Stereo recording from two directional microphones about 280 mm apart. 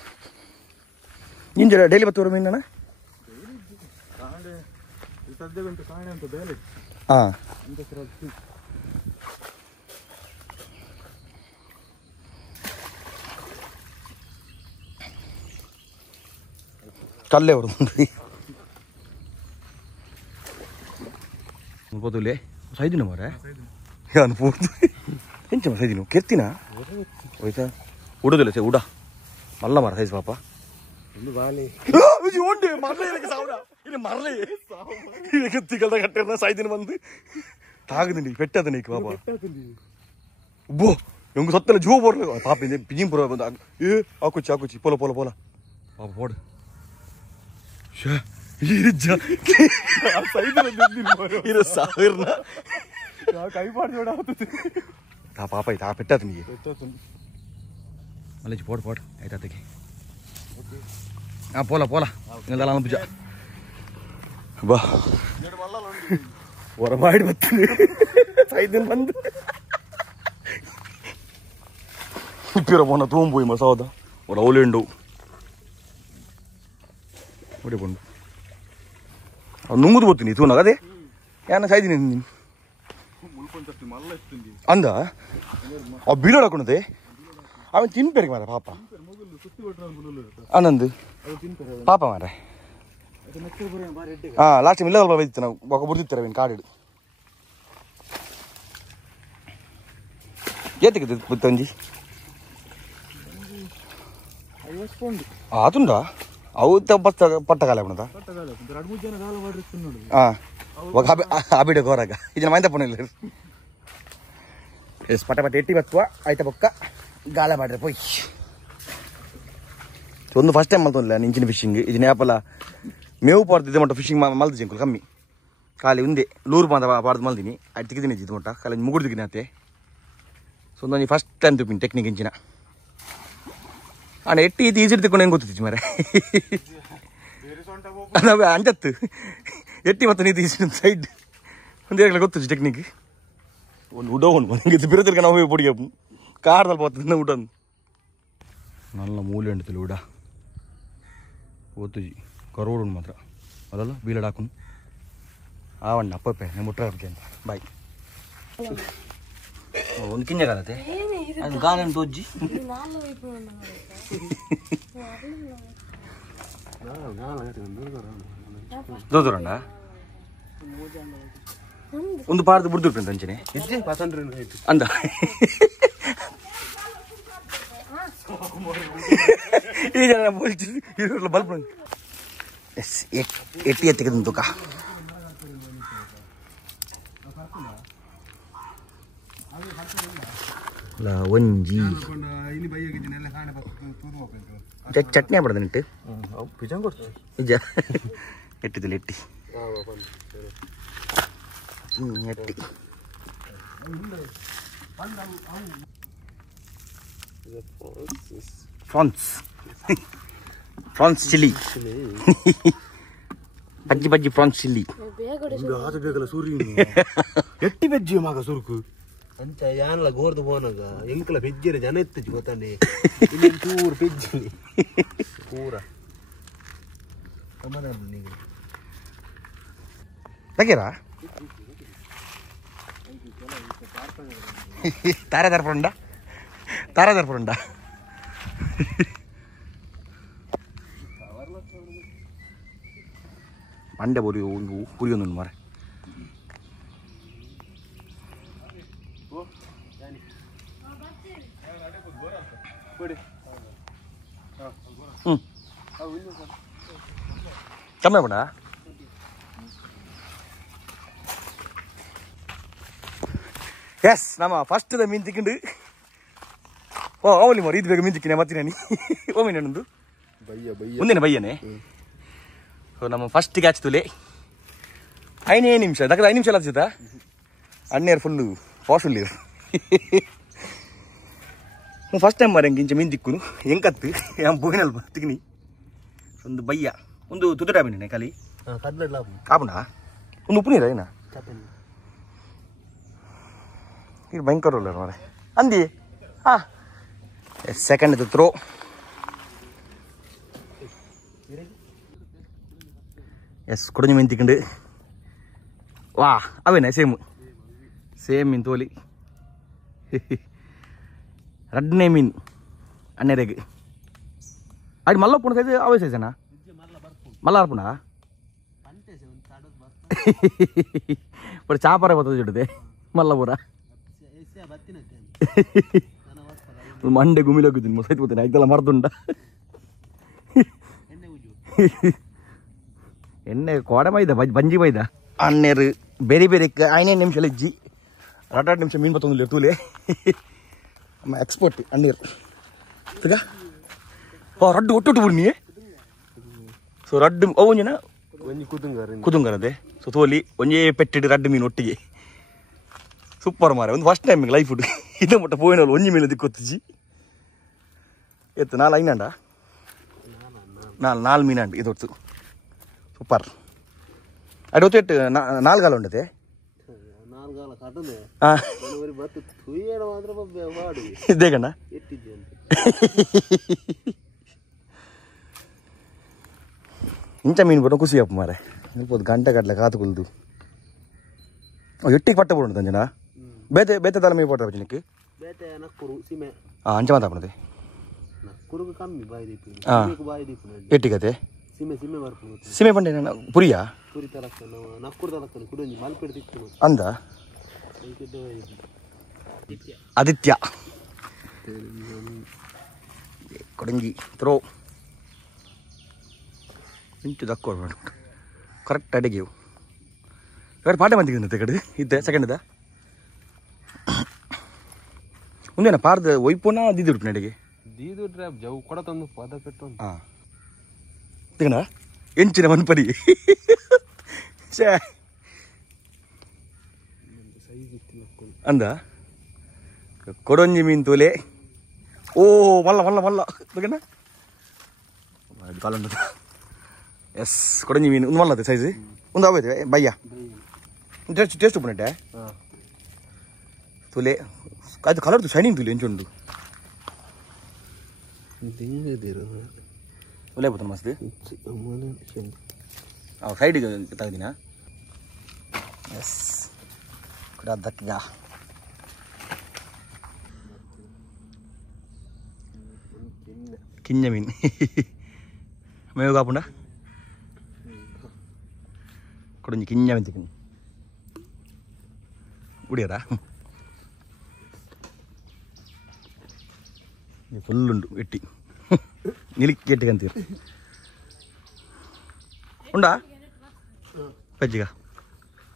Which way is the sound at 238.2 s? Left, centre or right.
Centre.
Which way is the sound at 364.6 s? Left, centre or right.
Centre.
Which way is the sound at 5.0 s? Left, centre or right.
Centre.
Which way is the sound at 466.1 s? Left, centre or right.
Centre.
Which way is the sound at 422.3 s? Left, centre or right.
Centre.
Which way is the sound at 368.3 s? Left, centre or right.
Centre.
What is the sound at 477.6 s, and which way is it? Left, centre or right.
A man's voice, centre.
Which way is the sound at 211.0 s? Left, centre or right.
Centre.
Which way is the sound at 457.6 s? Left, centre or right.
Centre.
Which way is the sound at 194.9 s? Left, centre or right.
Centre.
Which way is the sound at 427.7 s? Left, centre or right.
Left.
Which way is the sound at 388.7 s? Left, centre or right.
Centre.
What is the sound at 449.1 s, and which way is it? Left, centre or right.
Speech, right.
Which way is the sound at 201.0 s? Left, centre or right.
Centre.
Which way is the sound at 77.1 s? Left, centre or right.
Centre.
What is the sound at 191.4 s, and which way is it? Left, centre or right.
Speech, centre.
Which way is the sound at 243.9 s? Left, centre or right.
Centre.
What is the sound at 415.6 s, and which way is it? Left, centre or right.
Speech, centre.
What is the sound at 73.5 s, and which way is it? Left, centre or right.
Speech, centre.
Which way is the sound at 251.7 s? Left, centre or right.
Left.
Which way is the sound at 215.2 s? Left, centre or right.
Centre.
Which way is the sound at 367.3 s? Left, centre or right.
Centre.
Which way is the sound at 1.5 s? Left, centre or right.
Centre.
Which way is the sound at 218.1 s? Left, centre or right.
Centre.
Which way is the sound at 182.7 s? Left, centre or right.
Centre.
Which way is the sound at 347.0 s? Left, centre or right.
Centre.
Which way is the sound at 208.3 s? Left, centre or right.
Centre.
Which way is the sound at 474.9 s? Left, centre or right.
Centre.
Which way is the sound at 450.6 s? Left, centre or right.
Centre.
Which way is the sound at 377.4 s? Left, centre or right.
Centre.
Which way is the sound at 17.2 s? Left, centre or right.
Centre.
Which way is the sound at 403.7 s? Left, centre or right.
Centre.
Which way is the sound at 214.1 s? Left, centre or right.
Centre.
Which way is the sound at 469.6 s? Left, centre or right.
Centre.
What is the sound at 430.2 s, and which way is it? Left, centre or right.
Speech, centre.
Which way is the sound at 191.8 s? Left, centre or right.
Left.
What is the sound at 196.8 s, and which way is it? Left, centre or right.
Speech, centre.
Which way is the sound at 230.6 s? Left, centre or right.
Centre.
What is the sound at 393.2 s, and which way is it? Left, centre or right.
Speech, centre.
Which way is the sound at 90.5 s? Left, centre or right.
Centre.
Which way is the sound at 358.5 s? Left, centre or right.
Centre.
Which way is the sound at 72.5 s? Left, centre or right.
Centre.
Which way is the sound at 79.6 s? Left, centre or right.
Centre.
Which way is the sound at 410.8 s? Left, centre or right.
Centre.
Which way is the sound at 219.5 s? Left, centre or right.
Left.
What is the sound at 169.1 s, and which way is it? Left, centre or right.
A man's voice, centre.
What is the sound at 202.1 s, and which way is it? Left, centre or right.
Speech, centre.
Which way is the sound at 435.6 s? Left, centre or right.
Centre.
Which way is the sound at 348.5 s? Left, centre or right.
Centre.